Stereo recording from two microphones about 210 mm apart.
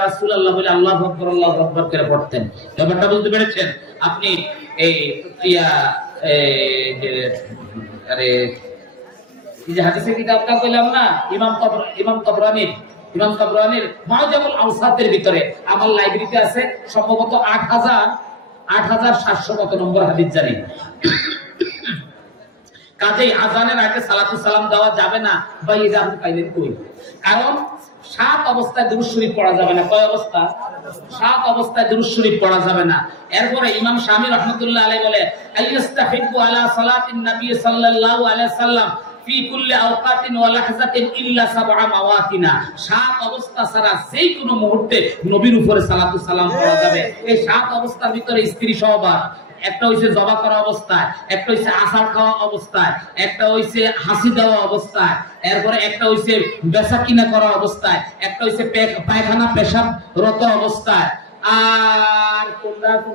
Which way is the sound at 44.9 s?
60° right (ahead or behind).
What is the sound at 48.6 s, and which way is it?
A man's voice, 60° right (ahead or behind).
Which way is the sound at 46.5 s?
10° left (ahead or behind).